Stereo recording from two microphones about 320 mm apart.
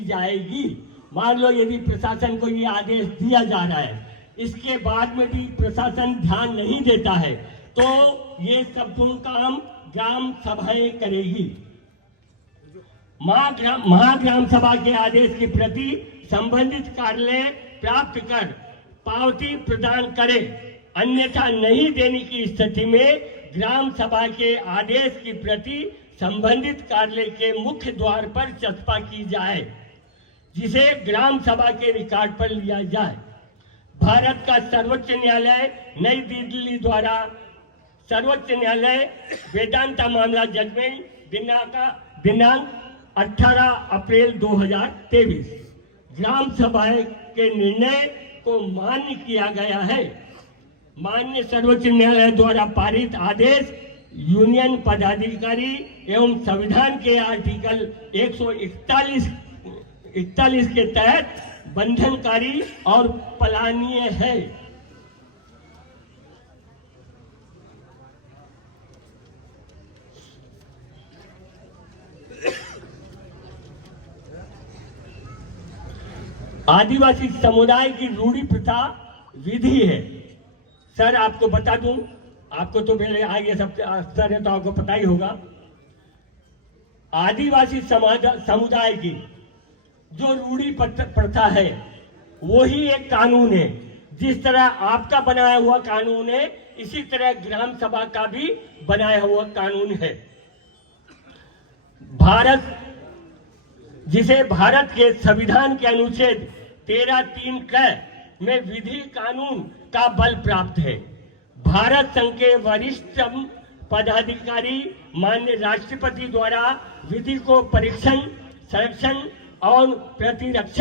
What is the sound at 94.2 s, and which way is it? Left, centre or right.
A man's voice, left.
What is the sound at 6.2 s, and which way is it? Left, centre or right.
A man's voice, centre.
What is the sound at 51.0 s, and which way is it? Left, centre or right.
A man's voice, left.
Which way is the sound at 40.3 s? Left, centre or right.
Left.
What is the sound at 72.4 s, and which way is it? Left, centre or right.
Chuckle, left.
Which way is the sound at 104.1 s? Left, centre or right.
Left.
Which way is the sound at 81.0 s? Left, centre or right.
Left.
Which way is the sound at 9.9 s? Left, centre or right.
Left.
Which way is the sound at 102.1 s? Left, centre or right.
Left.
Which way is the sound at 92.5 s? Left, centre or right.
Left.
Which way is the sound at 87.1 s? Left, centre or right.
Left.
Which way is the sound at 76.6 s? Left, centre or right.
Left.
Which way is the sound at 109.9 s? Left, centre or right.
Left.